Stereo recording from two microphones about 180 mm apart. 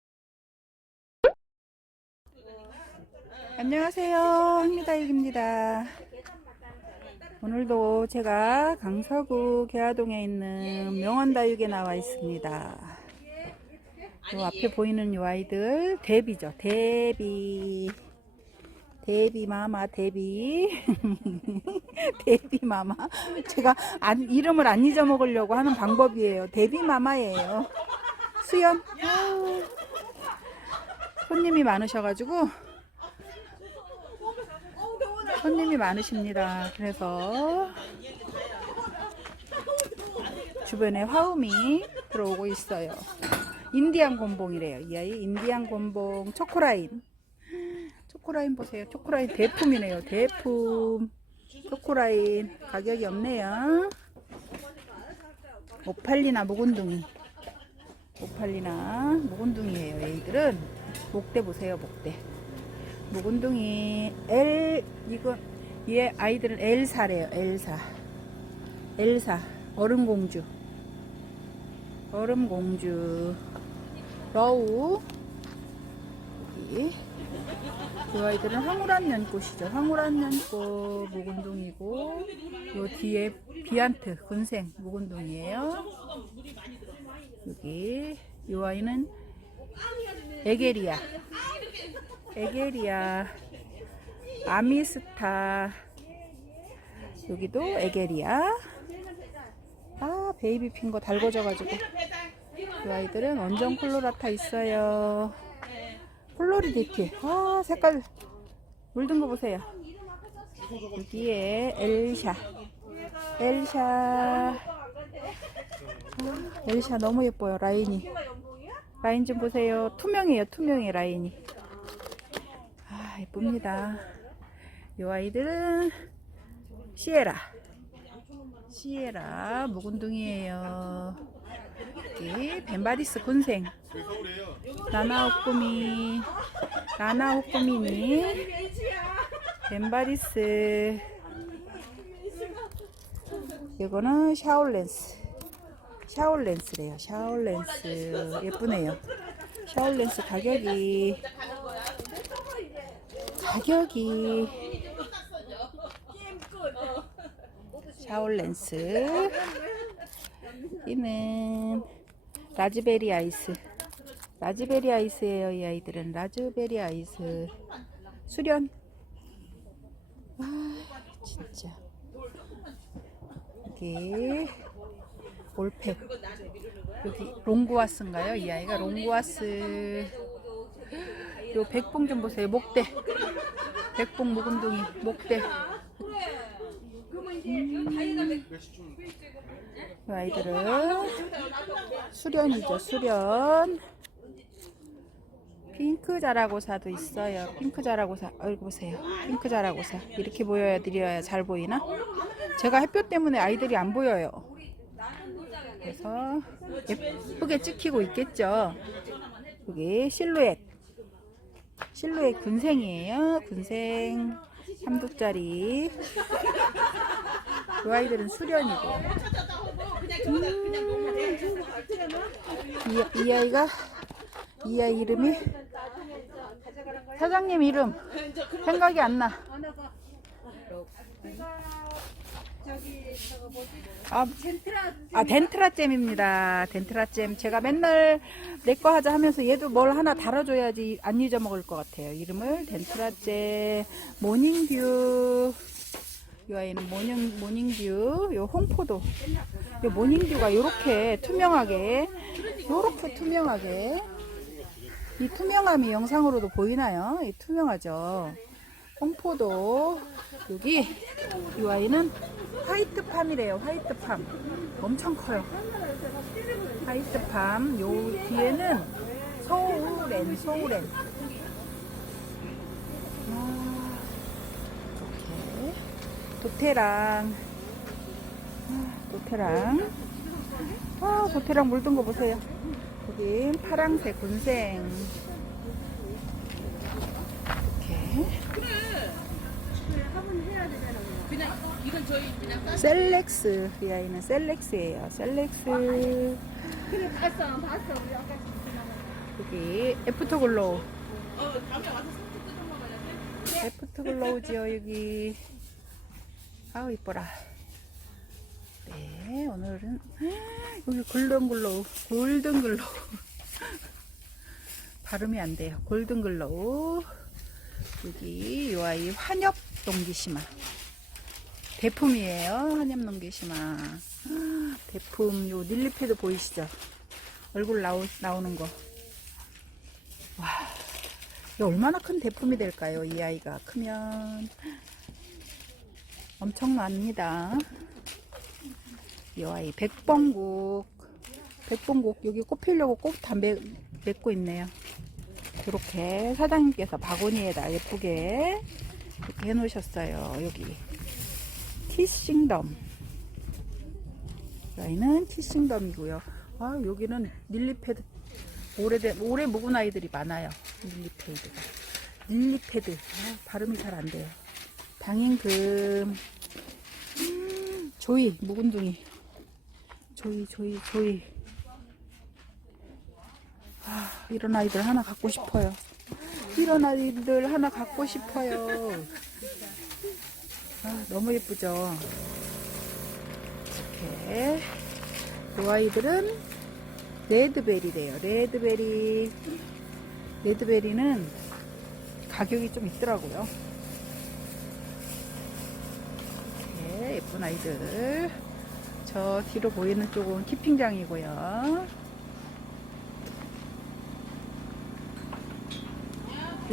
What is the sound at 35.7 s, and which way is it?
Speech, 5° right (ahead or behind).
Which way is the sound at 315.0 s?
5° right (ahead or behind).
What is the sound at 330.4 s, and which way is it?
Speech, 5° right (ahead or behind).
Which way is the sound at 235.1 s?
10° right (ahead or behind).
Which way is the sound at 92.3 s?
10° right (ahead or behind).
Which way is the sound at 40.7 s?
15° right (ahead or behind).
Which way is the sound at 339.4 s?
10° right (ahead or behind).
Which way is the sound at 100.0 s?
20° right (ahead or behind).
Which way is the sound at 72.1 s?
10° right (ahead or behind).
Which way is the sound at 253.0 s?
20° right (ahead or behind).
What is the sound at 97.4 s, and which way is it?
A woman's voice, 10° right (ahead or behind).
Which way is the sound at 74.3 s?
20° right (ahead or behind).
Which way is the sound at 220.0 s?
45° left (ahead or behind).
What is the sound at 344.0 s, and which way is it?
Speech, 5° right (ahead or behind).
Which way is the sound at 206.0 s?
5° right (ahead or behind).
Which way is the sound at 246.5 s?
Centre (ahead or behind).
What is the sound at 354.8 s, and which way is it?
Speech, 10° right (ahead or behind).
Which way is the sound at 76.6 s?
20° right (ahead or behind).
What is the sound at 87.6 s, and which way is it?
A woman's voice, 10° right (ahead or behind).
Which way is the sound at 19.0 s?
15° right (ahead or behind).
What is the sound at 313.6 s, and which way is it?
Dog, 50° left (ahead or behind).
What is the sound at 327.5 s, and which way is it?
Speech, 5° right (ahead or behind).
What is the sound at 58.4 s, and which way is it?
Speech, 10° right (ahead or behind).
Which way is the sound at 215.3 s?
10° right (ahead or behind).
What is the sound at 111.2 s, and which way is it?
A woman's voice, 10° right (ahead or behind).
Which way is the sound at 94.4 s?
10° right (ahead or behind).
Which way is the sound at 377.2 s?
5° right (ahead or behind).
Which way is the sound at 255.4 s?
20° right (ahead or behind).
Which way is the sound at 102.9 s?
15° right (ahead or behind).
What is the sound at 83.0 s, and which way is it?
A woman's voice, 10° right (ahead or behind).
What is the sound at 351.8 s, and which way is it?
Speech, 10° right (ahead or behind).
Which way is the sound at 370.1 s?
15° right (ahead or behind).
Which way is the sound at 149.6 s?
30° right (ahead or behind).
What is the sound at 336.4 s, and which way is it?
Speech, 10° right (ahead or behind).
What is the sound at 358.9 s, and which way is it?
Speech, centre (ahead or behind).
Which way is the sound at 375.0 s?
25° right (ahead or behind).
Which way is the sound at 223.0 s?
25° right (ahead or behind).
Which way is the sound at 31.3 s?
5° right (ahead or behind).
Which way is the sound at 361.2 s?
65° left (ahead or behind).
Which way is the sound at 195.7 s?
10° right (ahead or behind).